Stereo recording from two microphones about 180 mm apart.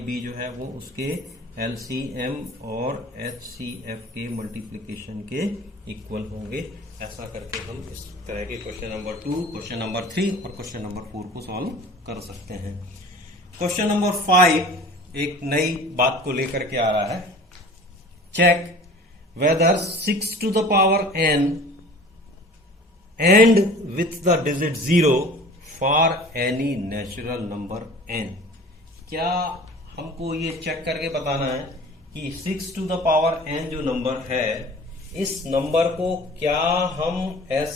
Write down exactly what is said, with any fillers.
B जो है वो उसके एलसीएम और एचसीएफ के मल्टीप्लिकेशन के इक्वल होंगे। ऐसा करके हम इस तरह के question number two, question number three और क्वेश्चन नंबर फोर को सॉल्व कर सकते हैं। क्वेश्चन नंबर फाइव एक नई बात को लेकर के आ रहा है। Check whether six to the power N and with the digit zero for any natural number N. क्या हमको ये चेक करके बताना है कि six to the power N जो नंबर है, इस नंबर को क्या हम एस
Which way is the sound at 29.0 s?
60° right (ahead or behind).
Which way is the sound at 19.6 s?
70° right (ahead or behind).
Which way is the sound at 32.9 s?
50° right (ahead or behind).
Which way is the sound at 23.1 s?
55° right (ahead or behind).